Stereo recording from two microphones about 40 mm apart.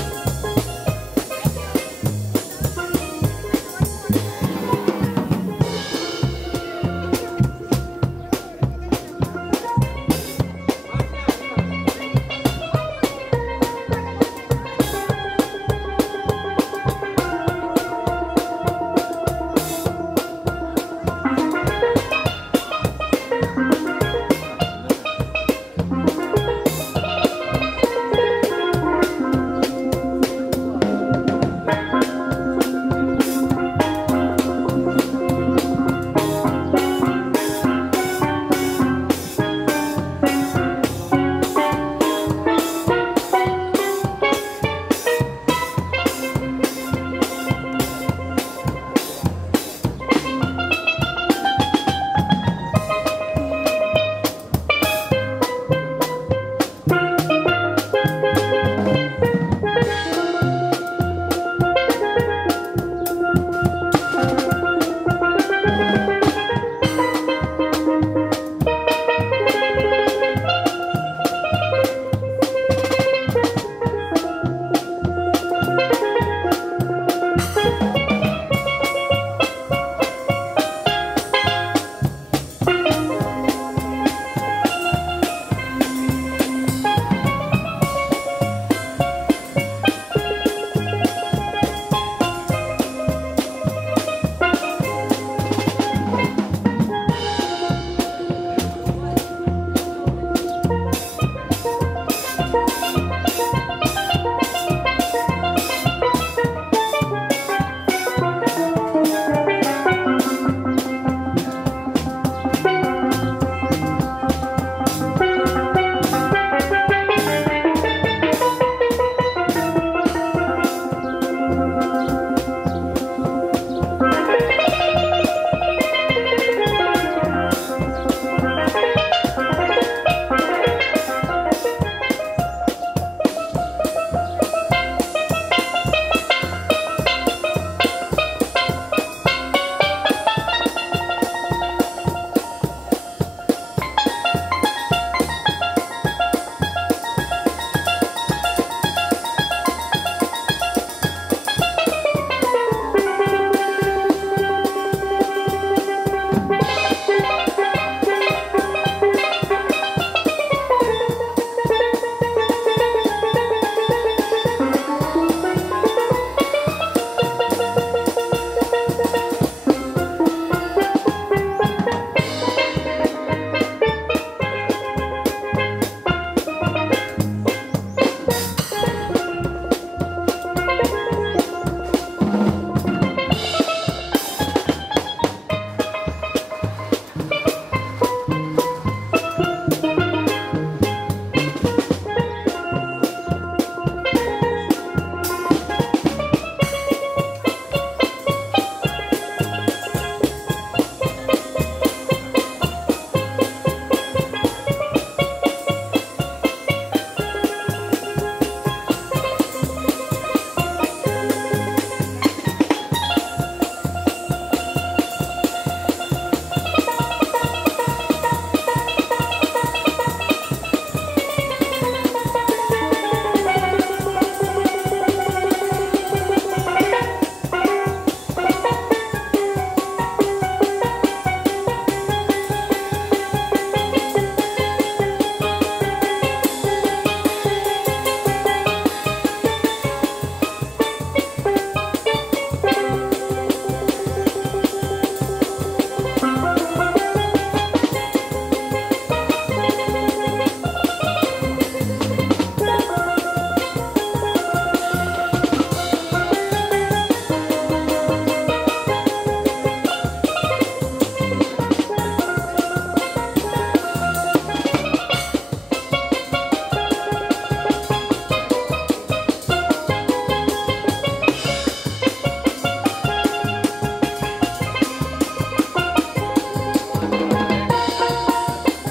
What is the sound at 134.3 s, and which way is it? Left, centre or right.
Music, centre.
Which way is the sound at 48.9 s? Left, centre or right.
Centre.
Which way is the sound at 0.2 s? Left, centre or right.
Centre.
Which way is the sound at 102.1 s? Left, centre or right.
Centre.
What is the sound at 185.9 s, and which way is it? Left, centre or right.
Music, centre.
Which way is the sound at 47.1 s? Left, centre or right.
Centre.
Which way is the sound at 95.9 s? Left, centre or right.
Centre.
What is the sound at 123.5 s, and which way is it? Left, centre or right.
Music, centre.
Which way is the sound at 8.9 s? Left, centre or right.
Centre.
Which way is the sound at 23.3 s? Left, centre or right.
Centre.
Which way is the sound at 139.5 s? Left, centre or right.
Centre.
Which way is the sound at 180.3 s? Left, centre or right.
Centre.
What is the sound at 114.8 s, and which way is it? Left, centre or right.
Music, centre.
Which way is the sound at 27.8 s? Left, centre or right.
Centre.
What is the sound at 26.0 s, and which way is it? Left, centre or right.
Music, centre.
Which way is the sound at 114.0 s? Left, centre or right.
Centre.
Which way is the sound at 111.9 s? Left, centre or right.
Centre.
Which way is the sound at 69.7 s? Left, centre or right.
Centre.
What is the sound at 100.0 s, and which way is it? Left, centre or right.
Music, centre.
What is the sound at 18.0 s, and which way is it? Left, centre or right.
Music, centre.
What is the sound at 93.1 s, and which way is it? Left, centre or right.
Music, centre.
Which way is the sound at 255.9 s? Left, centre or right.
Centre.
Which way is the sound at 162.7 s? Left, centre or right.
Centre.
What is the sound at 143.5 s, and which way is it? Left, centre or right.
Music, centre.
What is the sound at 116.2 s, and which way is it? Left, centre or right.
Music, centre.